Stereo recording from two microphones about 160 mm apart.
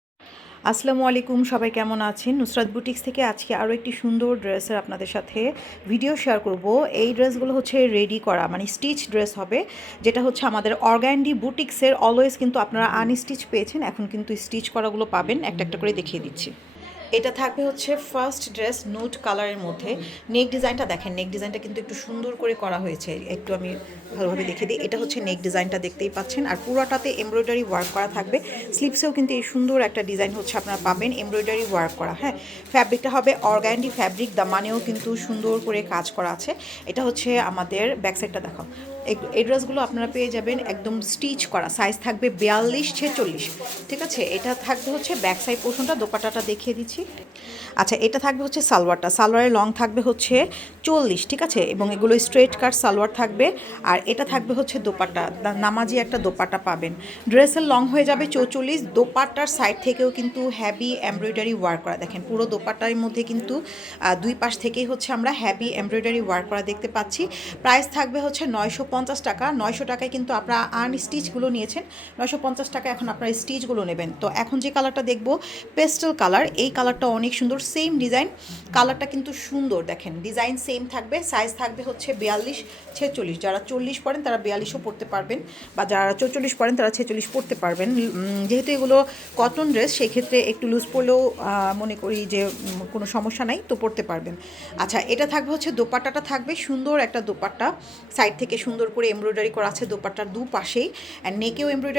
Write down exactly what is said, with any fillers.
আসসালামু আলাইকুম, সবাই কেমন আছেন? নুসরাত বুটিক্স থেকে আজকে আরও একটি সুন্দর ড্রেসের আপনাদের সাথে ভিডিও শেয়ার করব। এই ড্রেসগুলো হচ্ছে রেডি করা, মানে স্টিচ ড্রেস হবে, যেটা হচ্ছে আমাদের অর্গান্ডি বুটিক্সের। অলওয়েজ কিন্তু আপনারা আনস্টিচ পেয়েছেন, এখন কিন্তু স্টিচ করাগুলো পাবেন। একটা একটা করে দেখিয়ে দিচ্ছি। এটা থাকবে হচ্ছে ফার্স্ট ড্রেস নুড কালারের মধ্যে। নেক ডিজাইনটা দেখেন, নেক ডিজাইনটা কিন্তু একটু সুন্দর করে করা হয়েছে। একটু আমি ভালোভাবে দেখে দিই। এটা হচ্ছে নেক ডিজাইনটা, দেখতেই পাচ্ছেন। আর পুরোটাতে এমব্রয়ডারি ওয়ার্ক করা থাকবে। স্লিভসেও কিন্তু এই সুন্দর একটা ডিজাইন হচ্ছে আপনারা পাবেন, এমব্রয়ডারি ওয়ার্ক করা। হ্যাঁ, ফ্যাব্রিকটা হবে অর্গান্ডি ফ্যাব্রিক, দামানেও কিন্তু সুন্দর করে কাজ করা আছে। এটা হচ্ছে আমাদের ব্যাক সাইডটা দেখাও। এই ড্রেসগুলো আপনারা পেয়ে যাবেন একদম স্টিচ করা। সাইজ থাকবে বিয়াল্লিশ ছেচল্লিশ, ঠিক আছে। এটা থাকবে হচ্ছে ব্যাক সাইড পোর্শনটা। দোপাট্টাটা দেখিয়ে দিচ্ছি। আচ্ছা, এটা থাকবে হচ্ছে সালোয়ারটা। সালোয়ারের লং থাকবে হচ্ছে চল্লিশ, ঠিক আছে, এবং এগুলো স্ট্রেট কাট সালোয়ার থাকবে। আর এটা থাকবে হচ্ছে দোপাট্টা, নামাজি একটা দোপাট্টা পাবেন। ড্রেসের লং হয়ে যাবে চৌচল্লিশ। দোপাট্টার সাইড থেকেও কিন্তু হ্যাভি এমব্রয়ডারি ওয়ার্ক করা। দেখেন, পুরো দোপাট্টার মধ্যে কিন্তু দুই পাশ থেকেই হচ্ছে আমরা হ্যাভি এমব্রয়ডারি ওয়ার্ক করা দেখতে পাচ্ছি। প্রাইস থাকবে হচ্ছে নয়শো পঞ্চাশ টাকা। নয়শো টাকায় কিন্তু আপনারা আনস্টিচগুলো নিয়েছেন, নয়শো পঞ্চাশ টাকা এখন আপনারা স্টিচগুলো নেবেন। তো এখন যে কালারটা দেখবো পেস্টেল কালার। এই কালারটা অনেক সুন্দর, সেম ডিজাইন, কালারটা কিন্তু সুন্দর। দেখেন, ডিজাইন সেম থাকবে। সাইজ থাকবে হচ্ছে বিয়াল্লিশ ছেচল্লিশ। যারা চল্লিশ পড়েন তারা বিয়াল্লিশও পড়তে পারবেন, বা যারা চৌচল্লিশ পড়েন তারা ছেচল্লিশ পড়তে পারবেন। যেহেতু এগুলো কটন ড্রেস, সেই ক্ষেত্রে একটু লুজ পড়লেও মনে করি যে কোনো সমস্যা নাই, তো পড়তে পারবেন। আচ্ছা, এটা থাকবে হচ্ছে দোপাট্টাটা থাকবে সুন্দর একটা দোপাট্টা, সাইড থেকে সুন্দর করে এমব্রয়ডারি করা আছে দোপাট্টার দু পাশেই। আর নেকেও এমব্রয়ডারি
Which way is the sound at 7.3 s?
Centre (ahead or behind).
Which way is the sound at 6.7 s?
20° left (ahead or behind).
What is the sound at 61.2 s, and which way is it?
A woman's voice, 5° right (ahead or behind).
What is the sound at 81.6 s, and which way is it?
Speech, 5° right (ahead or behind).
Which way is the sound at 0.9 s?
10° left (ahead or behind).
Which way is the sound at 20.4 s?
Centre (ahead or behind).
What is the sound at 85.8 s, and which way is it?
Speech, 10° left (ahead or behind).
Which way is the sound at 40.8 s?
5° left (ahead or behind).